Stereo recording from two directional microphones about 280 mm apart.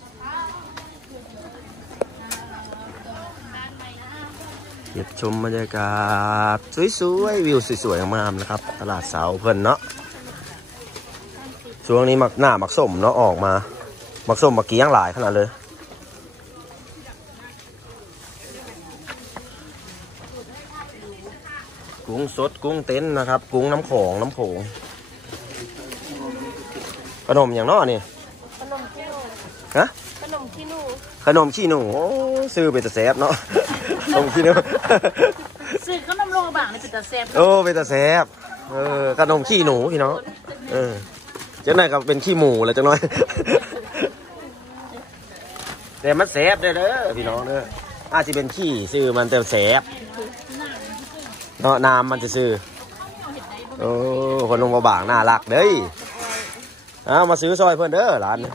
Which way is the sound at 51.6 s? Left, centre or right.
Centre.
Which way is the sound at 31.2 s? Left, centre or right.
Centre.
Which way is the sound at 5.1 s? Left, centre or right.
Centre.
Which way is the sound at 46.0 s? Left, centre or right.
Centre.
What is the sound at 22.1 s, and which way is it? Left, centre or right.
Speech, centre.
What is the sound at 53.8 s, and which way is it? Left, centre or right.
Speech, centre.